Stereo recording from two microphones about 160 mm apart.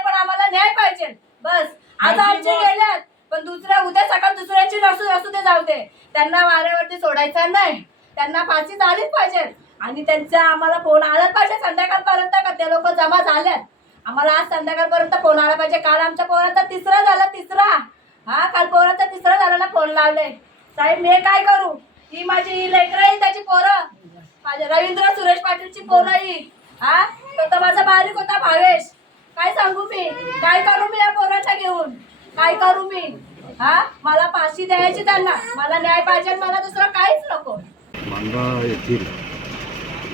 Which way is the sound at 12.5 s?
15° right (ahead or behind).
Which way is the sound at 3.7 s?
15° right (ahead or behind).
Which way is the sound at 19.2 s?
20° right (ahead or behind).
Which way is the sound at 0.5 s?
15° right (ahead or behind).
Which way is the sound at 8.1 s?
20° right (ahead or behind).